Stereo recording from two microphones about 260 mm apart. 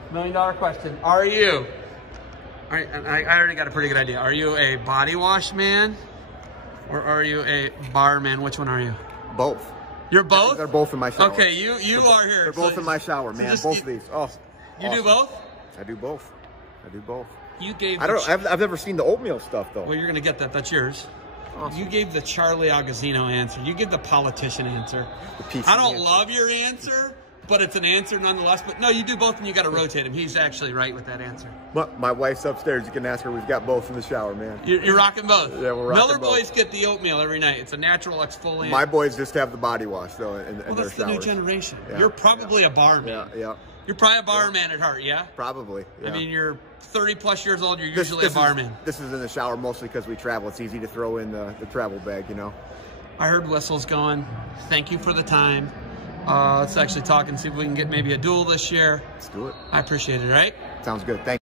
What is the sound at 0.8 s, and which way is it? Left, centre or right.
Speech, centre.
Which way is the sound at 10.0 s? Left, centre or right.
Centre.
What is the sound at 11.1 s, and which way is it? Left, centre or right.
A man's voice, centre.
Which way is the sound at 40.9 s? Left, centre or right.
Right.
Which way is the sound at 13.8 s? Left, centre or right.
Centre.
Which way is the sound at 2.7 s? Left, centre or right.
Centre.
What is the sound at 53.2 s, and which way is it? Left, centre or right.
A man's voice, right.